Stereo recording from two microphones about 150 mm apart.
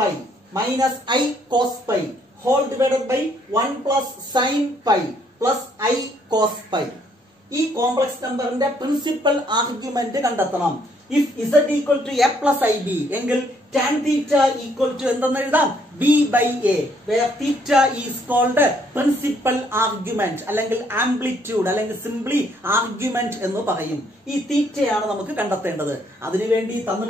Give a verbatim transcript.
pi minus I cos pi whole divided by one plus sin pi plus I cos pi. ഈ complex നമ്പറിന്റെ principal argument കണ്ടെത്തണം. If z equal to a plus ib എങ്കിൽ tan theta equal to എന്തെന്ന് എഴുതാം b by a where theta is called principal argument അല്ലെങ്കിൽ amplitude അല്ലെങ്കിൽ simply argument എന്ന് പറയും. ഈ theta ആണ് നമുക്ക് കണ്ടെത്തേണ്ടത്. അതിനുവേണ്ടി തന്ന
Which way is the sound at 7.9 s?
25° right (ahead or behind).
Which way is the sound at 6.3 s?
30° right (ahead or behind).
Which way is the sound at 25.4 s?
10° right (ahead or behind).